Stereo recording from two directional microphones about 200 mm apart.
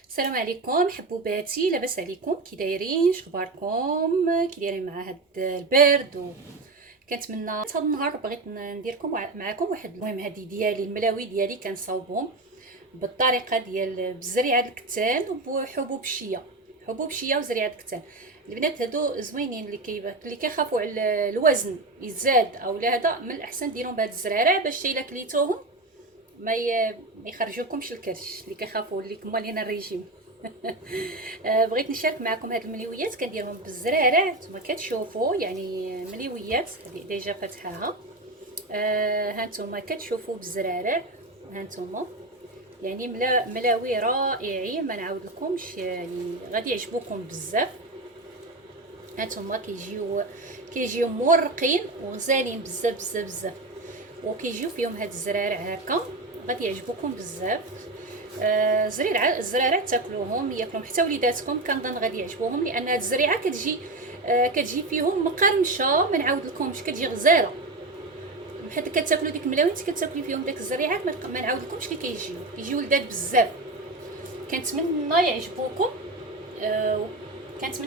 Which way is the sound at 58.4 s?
45° right (ahead or behind).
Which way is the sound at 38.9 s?
45° right (ahead or behind).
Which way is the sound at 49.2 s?
40° right (ahead or behind).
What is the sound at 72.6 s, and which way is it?
A woman's voice, 45° right (ahead or behind).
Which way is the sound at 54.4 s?
40° right (ahead or behind).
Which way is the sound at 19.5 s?
45° right (ahead or behind).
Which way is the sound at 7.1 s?
45° right (ahead or behind).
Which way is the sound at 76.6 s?
40° right (ahead or behind).